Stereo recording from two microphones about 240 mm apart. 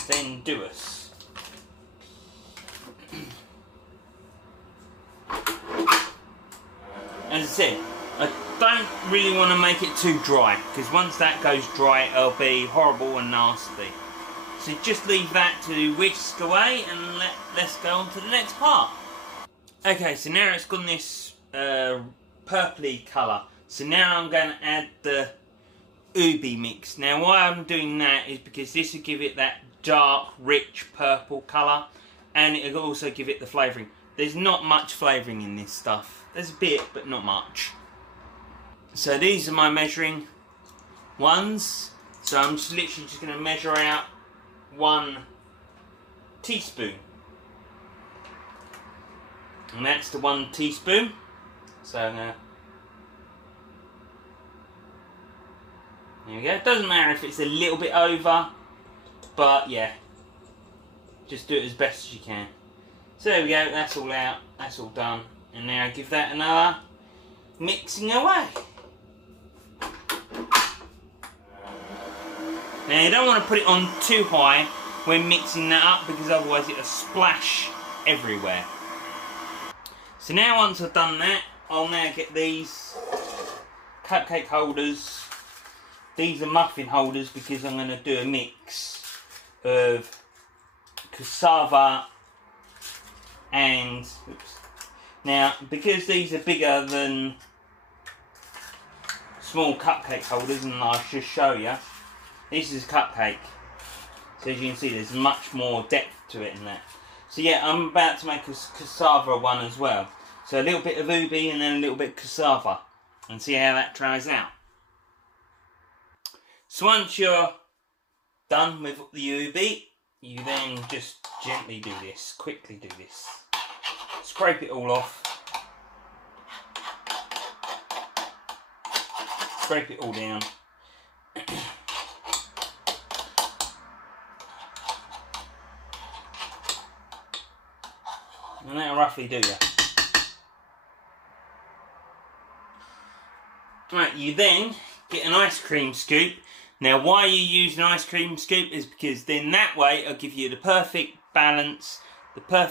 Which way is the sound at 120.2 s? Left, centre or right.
Centre.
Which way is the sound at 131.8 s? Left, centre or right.
Centre.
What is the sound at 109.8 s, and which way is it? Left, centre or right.
A man's voice, left.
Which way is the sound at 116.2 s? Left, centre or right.
Right.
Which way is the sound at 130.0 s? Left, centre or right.
Centre.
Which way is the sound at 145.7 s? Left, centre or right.
Right.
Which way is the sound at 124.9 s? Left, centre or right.
Centre.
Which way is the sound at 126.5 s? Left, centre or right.
Centre.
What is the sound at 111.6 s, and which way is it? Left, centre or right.
Speech, centre.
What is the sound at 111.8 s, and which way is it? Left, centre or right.
A man's voice, left.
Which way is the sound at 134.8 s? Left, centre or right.
Centre.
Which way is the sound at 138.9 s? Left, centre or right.
Right.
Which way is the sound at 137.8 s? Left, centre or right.
Centre.